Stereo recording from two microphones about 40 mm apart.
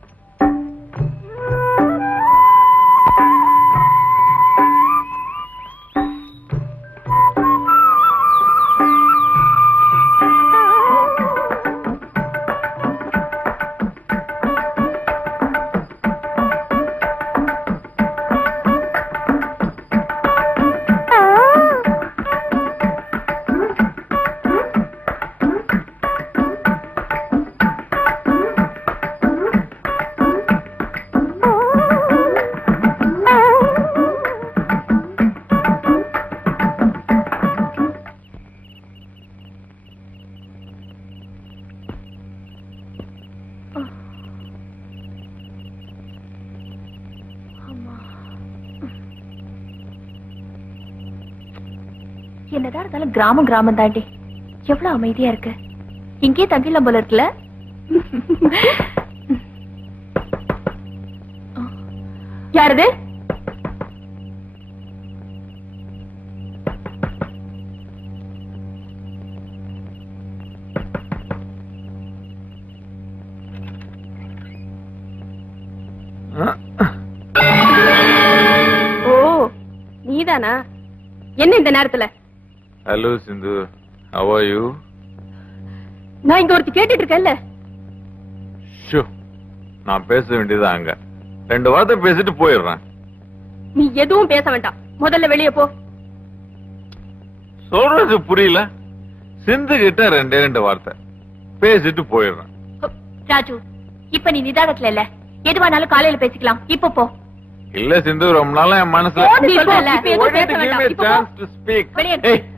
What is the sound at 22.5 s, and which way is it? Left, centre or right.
Music, left.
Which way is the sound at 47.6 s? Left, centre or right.
Left.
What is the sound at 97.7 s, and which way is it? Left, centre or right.
A man's voice, left.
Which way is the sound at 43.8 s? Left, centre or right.
Left.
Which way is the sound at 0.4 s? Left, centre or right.
Left.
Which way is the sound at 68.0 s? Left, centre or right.
Left.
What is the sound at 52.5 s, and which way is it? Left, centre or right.
A woman's voice, left.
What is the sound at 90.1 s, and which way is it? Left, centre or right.
A man's voice, left.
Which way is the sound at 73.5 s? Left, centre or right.
Left.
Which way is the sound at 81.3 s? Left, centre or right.
Left.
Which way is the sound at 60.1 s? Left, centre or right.
Left.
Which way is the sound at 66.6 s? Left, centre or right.
Left.